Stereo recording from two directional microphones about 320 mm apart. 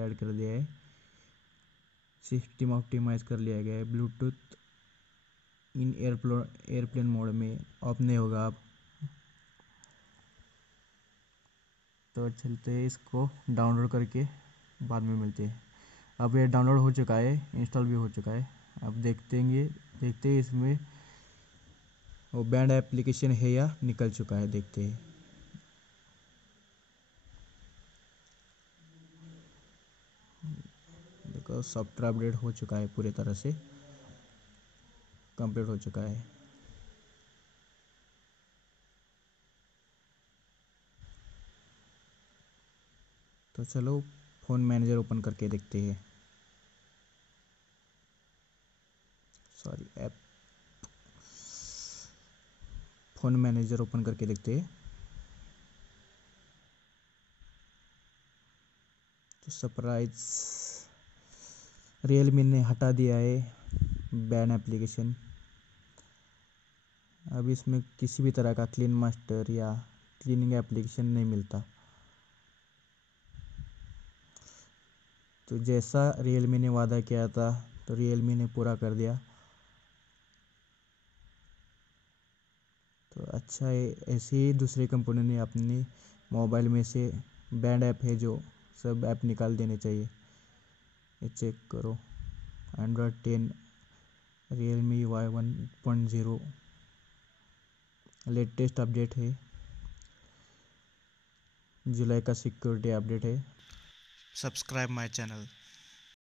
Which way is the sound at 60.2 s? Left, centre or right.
Centre.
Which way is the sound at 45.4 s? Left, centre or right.
Right.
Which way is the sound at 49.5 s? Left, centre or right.
Centre.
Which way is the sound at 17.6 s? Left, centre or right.
Right.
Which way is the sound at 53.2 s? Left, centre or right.
Centre.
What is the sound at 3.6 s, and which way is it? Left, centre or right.
Speech, right.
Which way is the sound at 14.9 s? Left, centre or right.
Right.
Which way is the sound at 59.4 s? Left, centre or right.
Centre.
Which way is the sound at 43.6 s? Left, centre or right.
Centre.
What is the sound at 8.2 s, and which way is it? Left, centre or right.
Speech, centre.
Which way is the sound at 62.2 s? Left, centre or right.
Centre.